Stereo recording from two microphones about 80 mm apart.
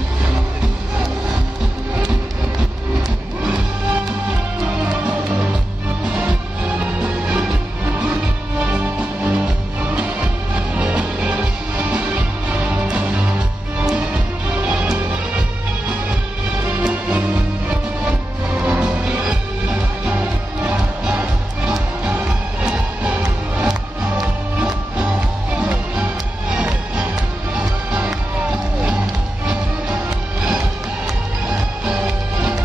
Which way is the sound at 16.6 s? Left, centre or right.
Centre.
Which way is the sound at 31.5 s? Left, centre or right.
Centre.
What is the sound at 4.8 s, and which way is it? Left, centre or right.
Music, centre.